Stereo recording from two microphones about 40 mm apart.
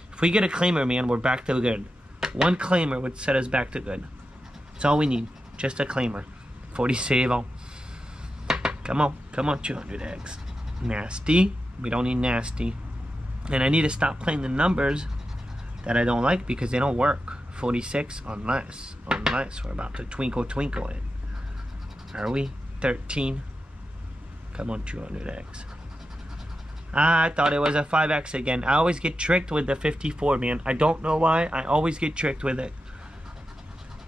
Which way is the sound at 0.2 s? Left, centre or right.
Right.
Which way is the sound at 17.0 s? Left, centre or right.
Right.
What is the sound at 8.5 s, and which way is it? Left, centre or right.
Speech, right.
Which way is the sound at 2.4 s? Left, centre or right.
Right.